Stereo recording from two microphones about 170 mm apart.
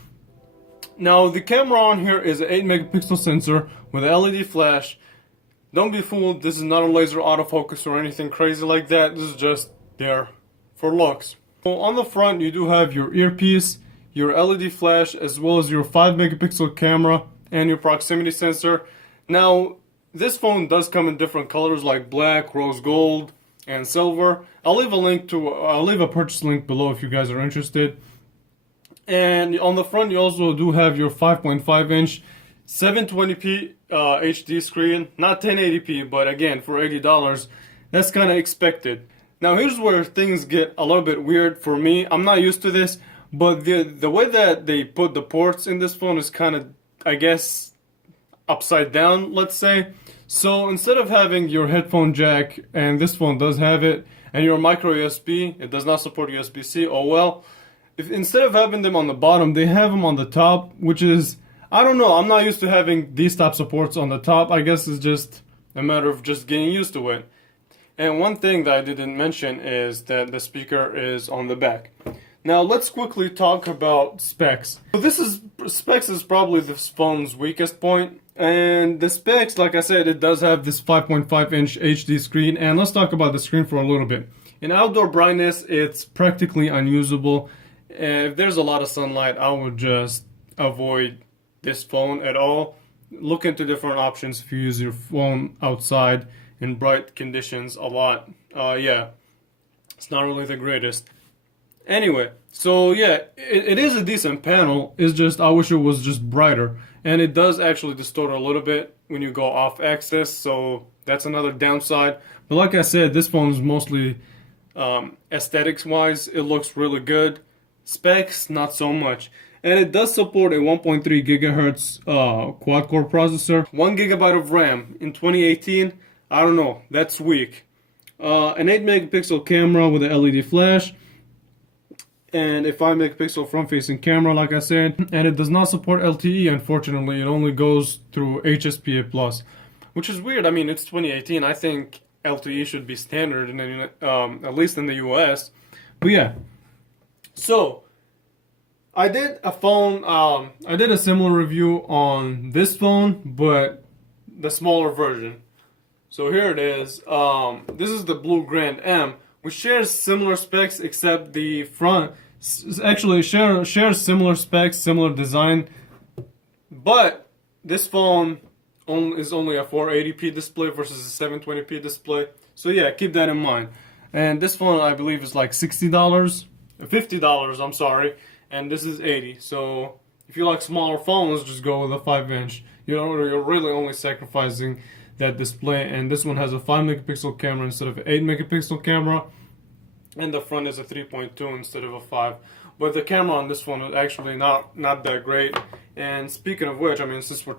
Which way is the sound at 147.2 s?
55° left (ahead or behind).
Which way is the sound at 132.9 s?
60° left (ahead or behind).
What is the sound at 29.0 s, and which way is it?
Speech, 60° left (ahead or behind).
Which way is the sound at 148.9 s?
50° left (ahead or behind).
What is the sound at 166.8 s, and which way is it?
Speech, 50° left (ahead or behind).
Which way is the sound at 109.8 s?
60° left (ahead or behind).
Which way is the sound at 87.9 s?
60° left (ahead or behind).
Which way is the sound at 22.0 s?
65° left (ahead or behind).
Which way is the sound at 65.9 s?
55° left (ahead or behind).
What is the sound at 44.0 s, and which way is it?
A man's voice, 60° left (ahead or behind).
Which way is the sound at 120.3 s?
55° left (ahead or behind).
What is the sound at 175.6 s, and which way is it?
Speech, 55° left (ahead or behind).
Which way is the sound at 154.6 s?
50° left (ahead or behind).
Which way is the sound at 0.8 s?
55° left (ahead or behind).